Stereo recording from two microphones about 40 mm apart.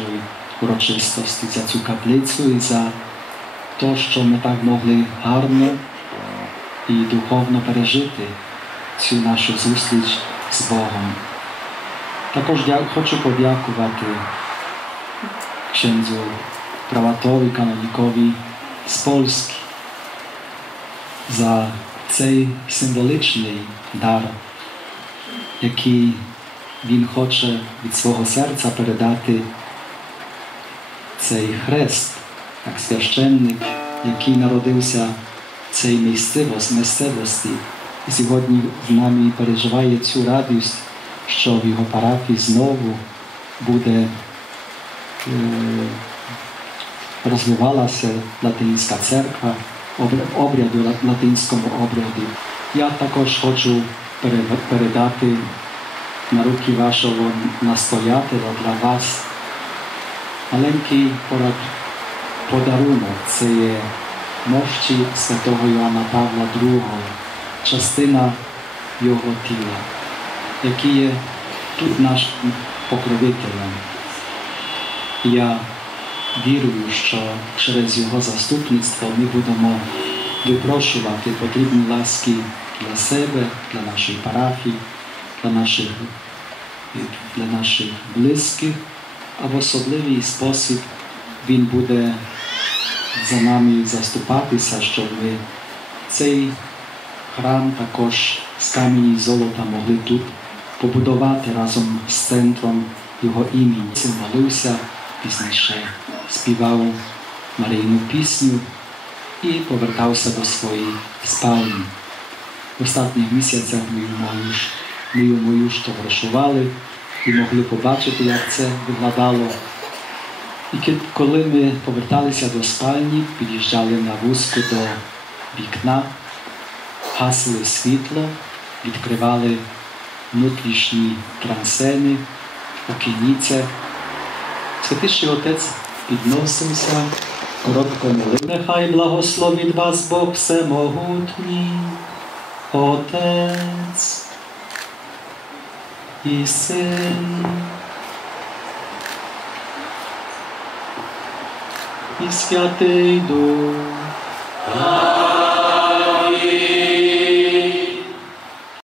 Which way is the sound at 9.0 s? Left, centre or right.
Left.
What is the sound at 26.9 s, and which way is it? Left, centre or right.
Speech, left.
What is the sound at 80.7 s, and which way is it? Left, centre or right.
Speech, left.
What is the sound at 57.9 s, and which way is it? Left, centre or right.
Speech, centre.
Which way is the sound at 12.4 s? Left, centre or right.
Centre.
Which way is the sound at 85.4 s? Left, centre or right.
Left.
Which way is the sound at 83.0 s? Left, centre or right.
Centre.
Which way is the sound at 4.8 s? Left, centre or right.
Centre.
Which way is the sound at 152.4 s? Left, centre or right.
Centre.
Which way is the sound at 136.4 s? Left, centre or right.
Centre.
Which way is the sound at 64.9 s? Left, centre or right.
Centre.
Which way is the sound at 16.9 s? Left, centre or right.
Centre.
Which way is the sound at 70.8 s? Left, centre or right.
Centre.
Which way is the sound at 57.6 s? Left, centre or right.
Centre.